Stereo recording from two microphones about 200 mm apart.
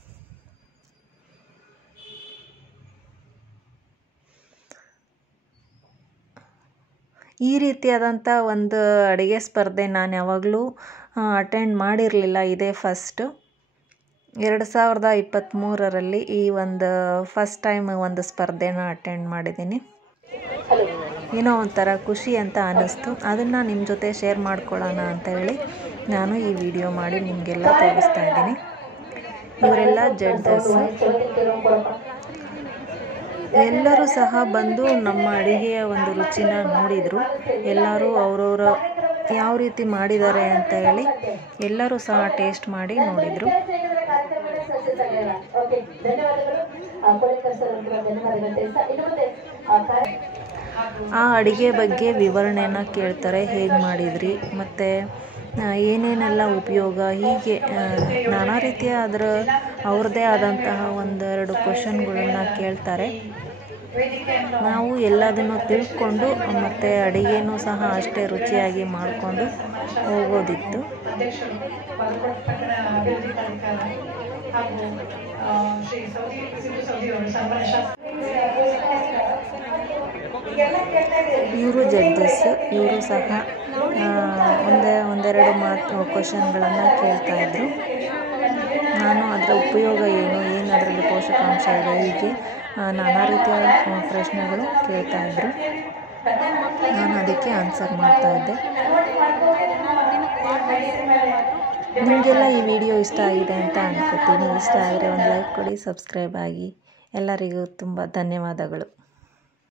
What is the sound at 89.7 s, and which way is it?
A woman's voice, 15° right (ahead or behind).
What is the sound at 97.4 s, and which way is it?
A woman's voice, 15° right (ahead or behind).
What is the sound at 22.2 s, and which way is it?
A woman's voice, 15° right (ahead or behind).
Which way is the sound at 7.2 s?
15° right (ahead or behind).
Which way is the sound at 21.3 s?
15° right (ahead or behind).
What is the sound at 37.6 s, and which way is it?
A woman's voice, 10° right (ahead or behind).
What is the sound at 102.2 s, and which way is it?
A woman's voice, 20° right (ahead or behind).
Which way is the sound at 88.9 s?
15° right (ahead or behind).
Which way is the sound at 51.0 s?
10° right (ahead or behind).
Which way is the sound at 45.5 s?
55° right (ahead or behind).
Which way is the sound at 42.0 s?
Centre (ahead or behind).